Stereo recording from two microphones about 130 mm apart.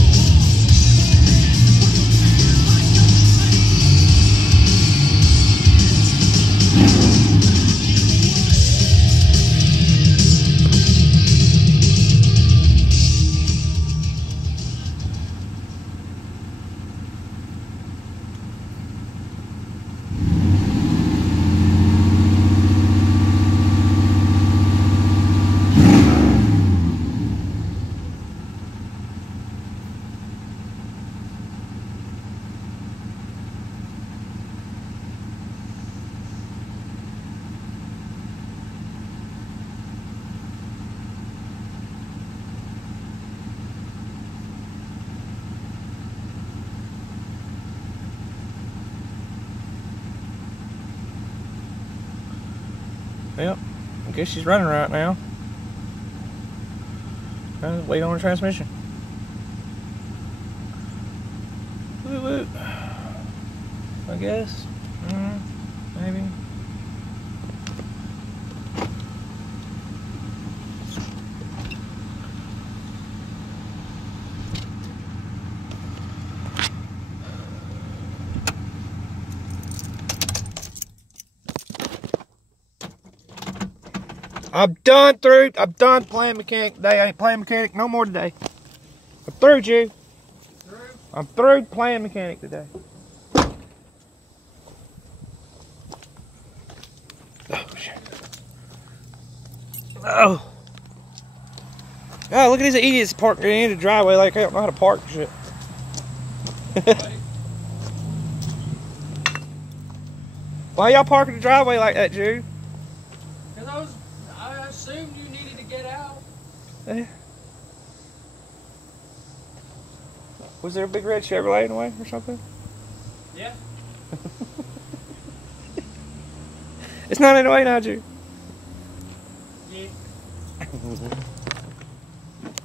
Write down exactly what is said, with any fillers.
Yep, I guess she's running right now. I'll wait on the transmission. Woo woo. I guess. Mm, maybe. I'm done through. I'm done playing mechanic today. I ain't playing mechanic no more today. I'm through, Jew. Through? I'm through playing mechanic today. Oh, shit. Oh. Oh, look at these idiots parking in the driveway like I don't know how to park shit. Why y'all parking the driveway like that, Jew? Because I was... I assumed you needed to get out. Eh. Was there a big red Chevrolet in the way or something? Yeah. It's not in the way now, Drew. Yeah.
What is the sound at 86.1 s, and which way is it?
Speech, 35° right (ahead or behind).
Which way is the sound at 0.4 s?
35° left (ahead or behind).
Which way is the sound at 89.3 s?
5° left (ahead or behind).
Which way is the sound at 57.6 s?
5° right (ahead or behind).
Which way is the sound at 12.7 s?
35° left (ahead or behind).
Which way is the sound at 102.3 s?
Centre (ahead or behind).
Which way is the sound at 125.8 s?
10° right (ahead or behind).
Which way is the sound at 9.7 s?
35° left (ahead or behind).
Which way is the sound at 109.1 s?
10° right (ahead or behind).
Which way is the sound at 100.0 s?
20° right (ahead or behind).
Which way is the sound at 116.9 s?
5° right (ahead or behind).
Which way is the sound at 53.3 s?
5° right (ahead or behind).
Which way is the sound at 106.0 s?
30° right (ahead or behind).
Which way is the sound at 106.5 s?
20° right (ahead or behind).